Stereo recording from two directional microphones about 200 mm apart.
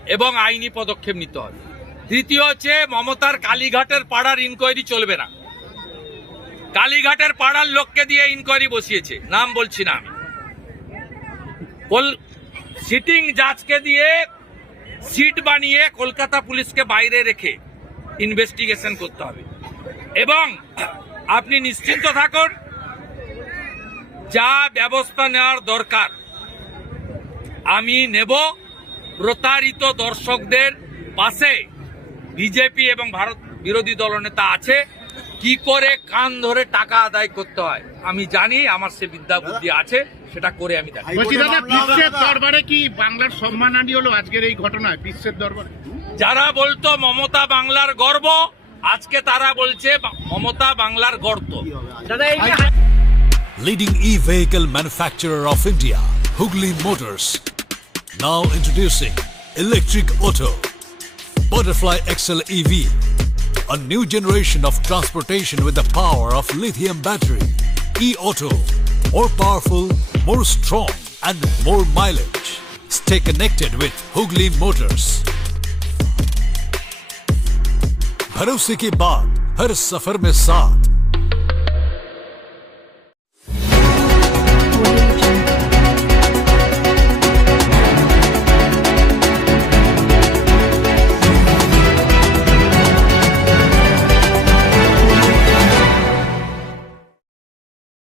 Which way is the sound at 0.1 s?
5° right (ahead or behind).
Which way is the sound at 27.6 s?
5° right (ahead or behind).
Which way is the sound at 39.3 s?
15° right (ahead or behind).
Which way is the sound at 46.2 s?
15° right (ahead or behind).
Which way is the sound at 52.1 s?
Centre (ahead or behind).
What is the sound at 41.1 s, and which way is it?
A man's voice, 55° left (ahead or behind).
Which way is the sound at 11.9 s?
5° right (ahead or behind).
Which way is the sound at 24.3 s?
5° right (ahead or behind).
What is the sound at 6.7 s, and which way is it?
Speech, centre (ahead or behind).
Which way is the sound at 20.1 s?
5° right (ahead or behind).